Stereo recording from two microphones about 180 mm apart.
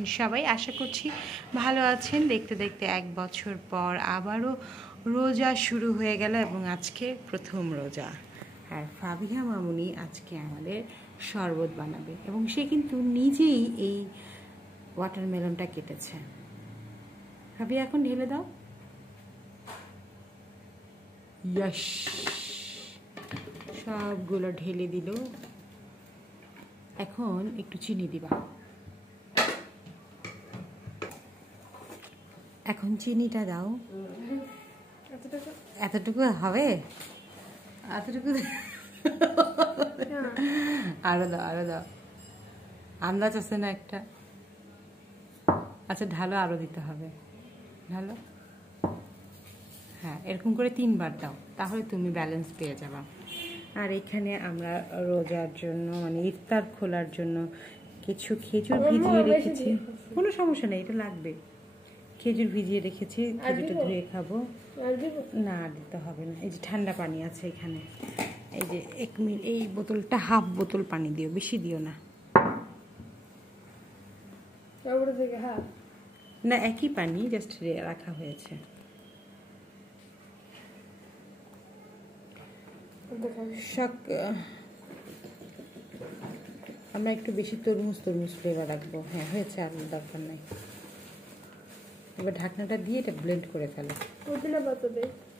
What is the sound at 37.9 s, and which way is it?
A woman's voice, 10° right (ahead or behind).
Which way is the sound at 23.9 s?
5° right (ahead or behind).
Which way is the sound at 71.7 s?
5° right (ahead or behind).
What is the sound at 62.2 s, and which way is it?
Speech, 15° left (ahead or behind).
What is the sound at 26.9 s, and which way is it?
A woman's voice, 10° right (ahead or behind).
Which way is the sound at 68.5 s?
5° right (ahead or behind).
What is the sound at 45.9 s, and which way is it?
A woman's voice, 10° right (ahead or behind).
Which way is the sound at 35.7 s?
20° right (ahead or behind).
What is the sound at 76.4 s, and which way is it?
Speech, 10° right (ahead or behind).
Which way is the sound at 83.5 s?
20° left (ahead or behind).